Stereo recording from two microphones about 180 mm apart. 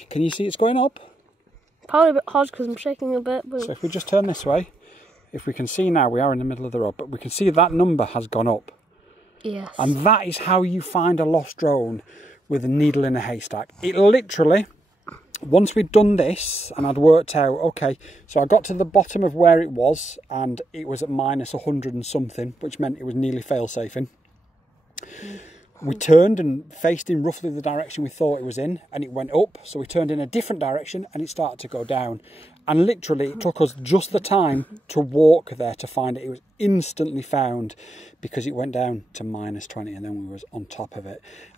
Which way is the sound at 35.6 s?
35° left (ahead or behind).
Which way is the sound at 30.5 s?
35° left (ahead or behind).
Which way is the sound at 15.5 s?
35° left (ahead or behind).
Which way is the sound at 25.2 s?
40° left (ahead or behind).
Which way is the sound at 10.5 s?
35° left (ahead or behind).